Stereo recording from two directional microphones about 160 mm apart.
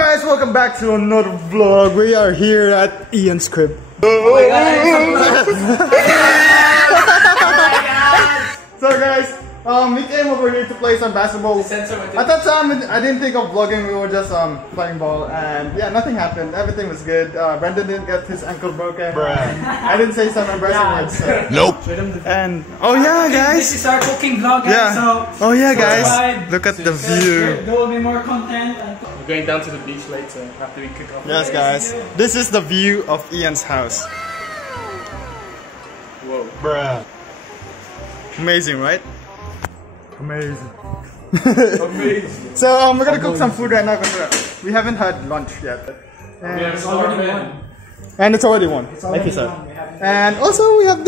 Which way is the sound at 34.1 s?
Centre (ahead or behind).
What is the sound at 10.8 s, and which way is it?
Speech, 25° left (ahead or behind).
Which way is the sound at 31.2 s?
25° left (ahead or behind).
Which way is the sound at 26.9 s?
20° left (ahead or behind).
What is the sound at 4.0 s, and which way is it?
Music, centre (ahead or behind).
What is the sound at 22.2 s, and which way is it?
A man's voice, 15° left (ahead or behind).